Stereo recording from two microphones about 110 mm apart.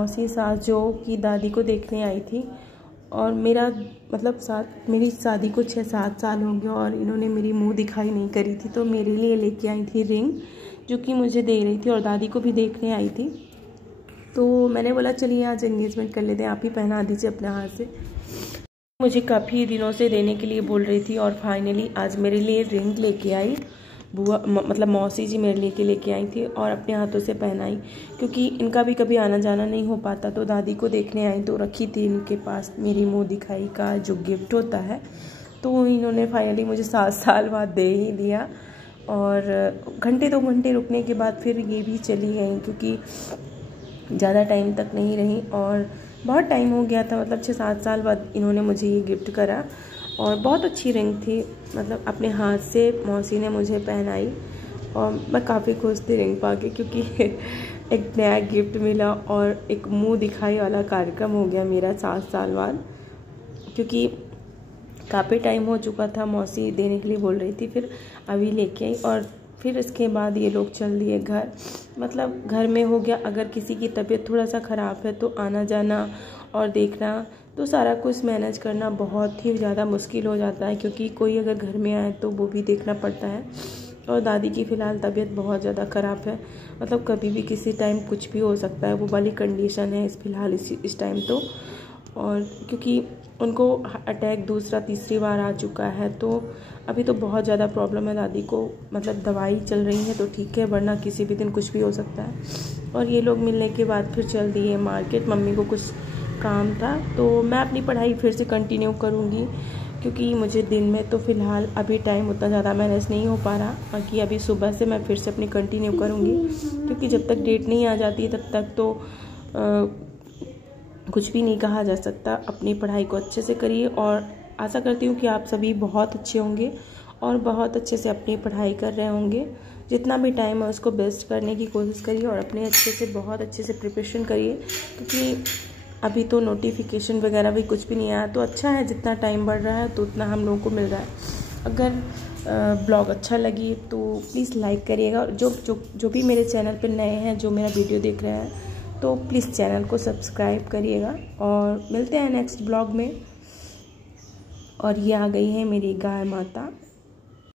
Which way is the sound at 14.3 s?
25° left (ahead or behind).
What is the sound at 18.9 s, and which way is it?
A woman's voice, 20° left (ahead or behind).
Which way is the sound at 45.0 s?
30° left (ahead or behind).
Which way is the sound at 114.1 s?
10° left (ahead or behind).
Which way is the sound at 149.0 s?
20° left (ahead or behind).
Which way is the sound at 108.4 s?
40° left (ahead or behind).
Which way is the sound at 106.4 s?
10° left (ahead or behind).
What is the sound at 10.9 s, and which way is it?
A woman's voice, 15° left (ahead or behind).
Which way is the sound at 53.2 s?
20° left (ahead or behind).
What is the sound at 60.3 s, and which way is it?
Speech, 25° left (ahead or behind).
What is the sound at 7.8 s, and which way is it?
A woman's voice, 25° left (ahead or behind).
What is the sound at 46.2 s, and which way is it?
Speech, 25° left (ahead or behind).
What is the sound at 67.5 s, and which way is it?
A woman's voice, 15° left (ahead or behind).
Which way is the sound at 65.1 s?
15° left (ahead or behind).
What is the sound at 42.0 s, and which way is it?
A woman's voice, 35° left (ahead or behind).